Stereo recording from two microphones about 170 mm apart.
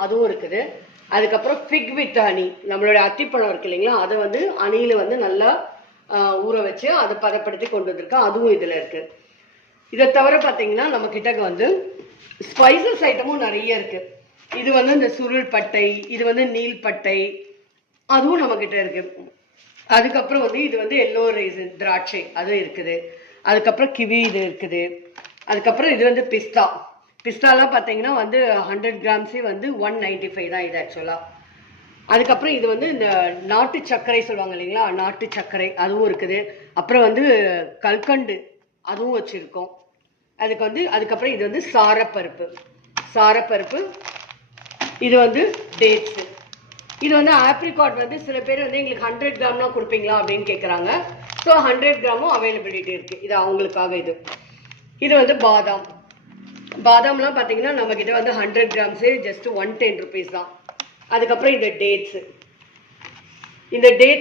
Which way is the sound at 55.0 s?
90° left.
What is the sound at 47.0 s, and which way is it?
A woman's voice, 60° left (ahead or behind).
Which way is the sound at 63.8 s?
50° left (ahead or behind).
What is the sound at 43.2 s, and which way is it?
A woman's voice, 75° left (ahead or behind).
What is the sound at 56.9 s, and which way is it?
A woman's voice, 80° left.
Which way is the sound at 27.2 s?
75° left (ahead or behind).